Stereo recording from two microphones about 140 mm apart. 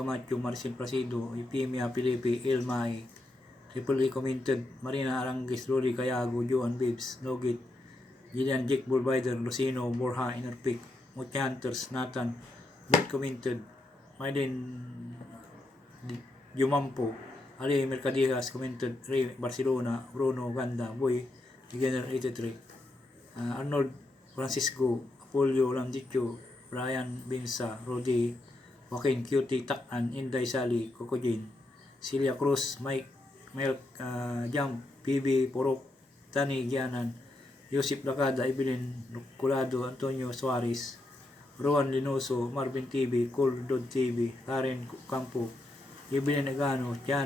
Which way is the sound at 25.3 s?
15° left (ahead or behind).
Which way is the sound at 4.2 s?
5° right (ahead or behind).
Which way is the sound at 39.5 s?
Centre (ahead or behind).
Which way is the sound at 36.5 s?
5° left (ahead or behind).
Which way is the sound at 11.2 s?
Centre (ahead or behind).